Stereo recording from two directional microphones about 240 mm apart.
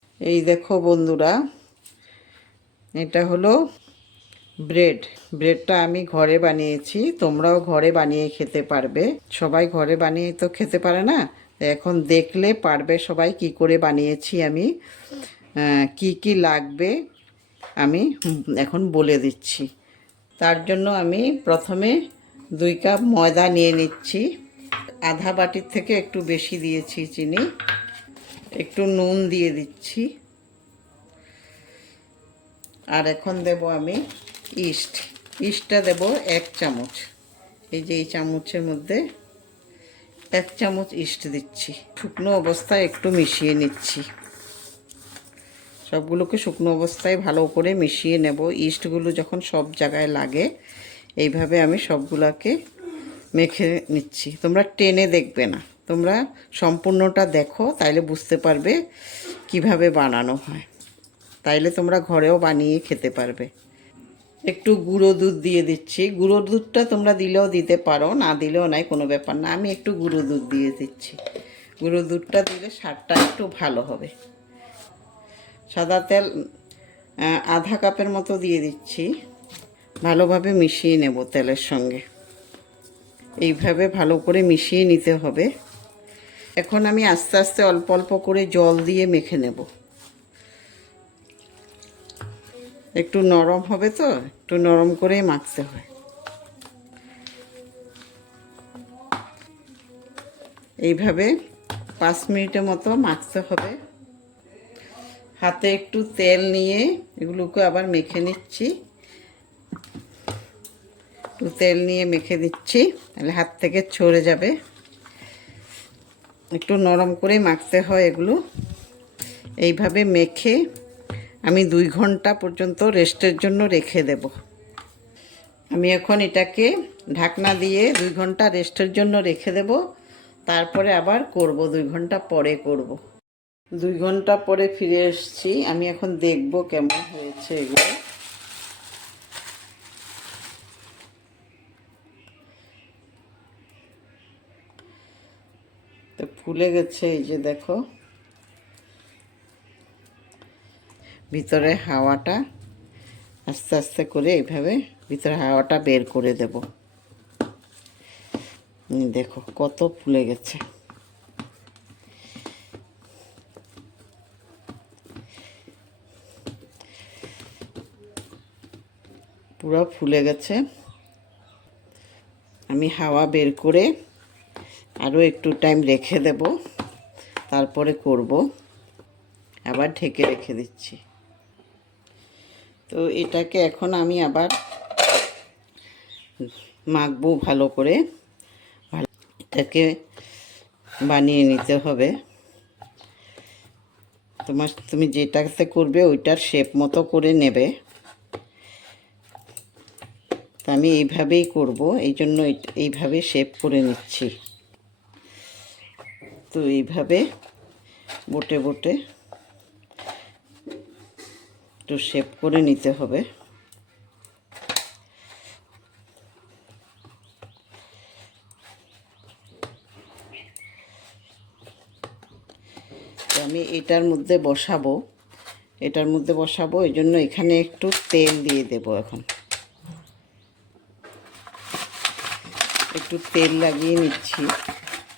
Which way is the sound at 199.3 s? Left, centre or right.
Centre.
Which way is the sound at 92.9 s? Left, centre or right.
Left.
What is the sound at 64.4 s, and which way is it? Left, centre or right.
Speech, left.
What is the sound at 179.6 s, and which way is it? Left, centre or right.
Speech, left.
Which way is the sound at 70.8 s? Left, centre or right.
Left.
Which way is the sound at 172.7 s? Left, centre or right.
Left.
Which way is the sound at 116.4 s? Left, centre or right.
Left.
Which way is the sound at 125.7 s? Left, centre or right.
Left.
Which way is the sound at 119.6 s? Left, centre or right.
Left.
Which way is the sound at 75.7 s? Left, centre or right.
Left.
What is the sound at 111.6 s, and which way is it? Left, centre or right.
Speech, left.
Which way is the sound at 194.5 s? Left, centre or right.
Left.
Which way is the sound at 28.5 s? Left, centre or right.
Left.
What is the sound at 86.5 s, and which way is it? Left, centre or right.
Speech, left.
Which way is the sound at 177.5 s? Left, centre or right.
Left.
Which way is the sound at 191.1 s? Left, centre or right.
Left.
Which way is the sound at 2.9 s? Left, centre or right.
Left.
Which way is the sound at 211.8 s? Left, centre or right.
Left.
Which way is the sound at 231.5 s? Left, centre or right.
Centre.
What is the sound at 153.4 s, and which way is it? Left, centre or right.
Speech, left.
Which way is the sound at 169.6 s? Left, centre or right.
Left.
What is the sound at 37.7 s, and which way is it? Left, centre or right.
Speech, left.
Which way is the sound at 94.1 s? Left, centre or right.
Left.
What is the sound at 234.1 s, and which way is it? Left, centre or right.
Speech, centre.